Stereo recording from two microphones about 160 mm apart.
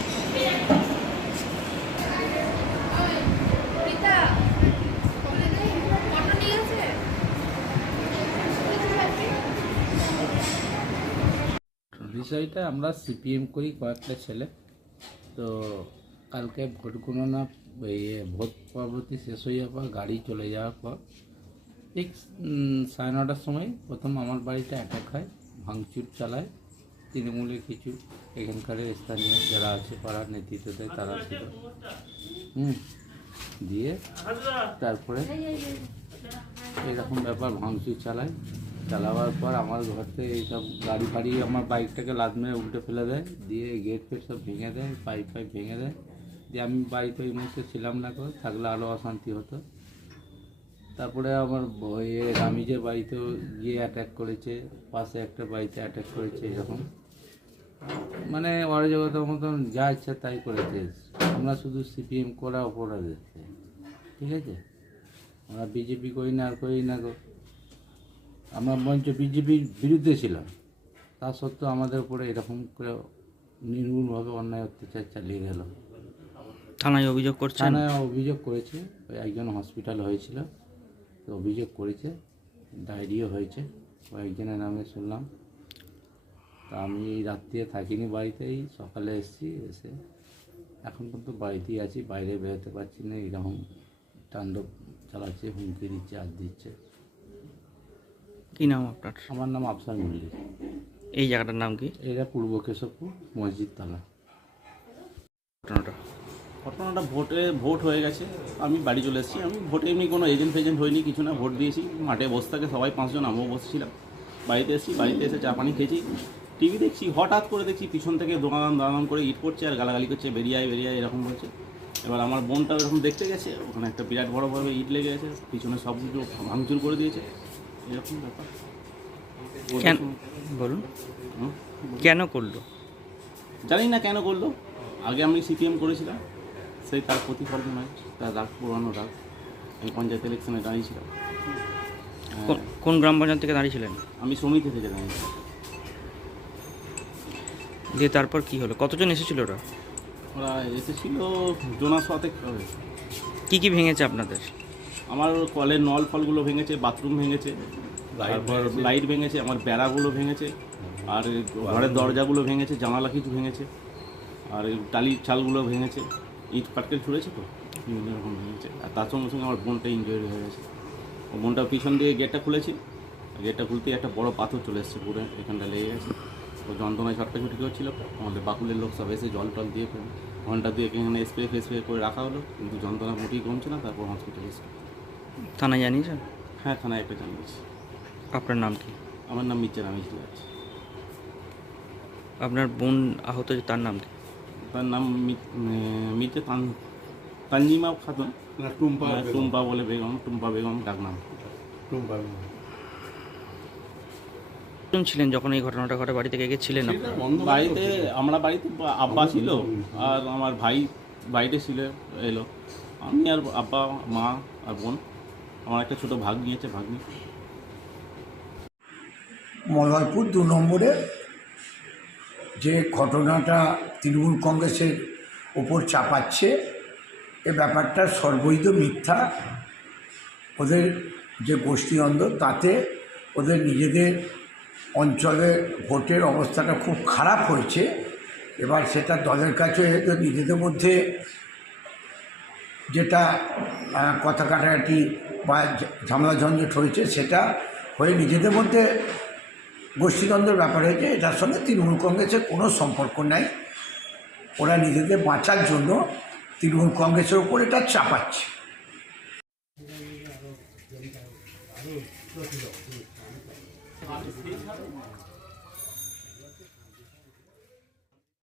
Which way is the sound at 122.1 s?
30° right (ahead or behind).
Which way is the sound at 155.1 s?
25° right (ahead or behind).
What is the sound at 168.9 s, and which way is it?
Speech, 30° right (ahead or behind).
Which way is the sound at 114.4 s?
30° right (ahead or behind).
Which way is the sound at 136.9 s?
30° right (ahead or behind).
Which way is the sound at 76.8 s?
Centre (ahead or behind).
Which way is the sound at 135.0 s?
30° right (ahead or behind).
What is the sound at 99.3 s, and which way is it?
A man's voice, 25° right (ahead or behind).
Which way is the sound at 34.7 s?
35° right (ahead or behind).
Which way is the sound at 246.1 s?
40° left (ahead or behind).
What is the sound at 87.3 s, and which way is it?
A man's voice, 30° right (ahead or behind).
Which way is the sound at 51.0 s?
30° right (ahead or behind).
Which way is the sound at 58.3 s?
25° right (ahead or behind).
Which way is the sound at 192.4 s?
5° left (ahead or behind).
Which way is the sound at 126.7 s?
30° right (ahead or behind).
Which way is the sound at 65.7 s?
30° right (ahead or behind).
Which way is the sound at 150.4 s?
25° right (ahead or behind).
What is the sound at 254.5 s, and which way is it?
A man's voice, 30° left (ahead or behind).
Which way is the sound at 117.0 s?
30° right (ahead or behind).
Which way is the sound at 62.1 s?
30° right (ahead or behind).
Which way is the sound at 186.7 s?
30° right (ahead or behind).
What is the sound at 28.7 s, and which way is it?
Speech, 35° right (ahead or behind).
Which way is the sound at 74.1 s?
30° right (ahead or behind).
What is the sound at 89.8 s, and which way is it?
Speech, 30° right (ahead or behind).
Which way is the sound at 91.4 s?
35° right (ahead or behind).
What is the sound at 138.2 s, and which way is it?
Speech, 30° right (ahead or behind).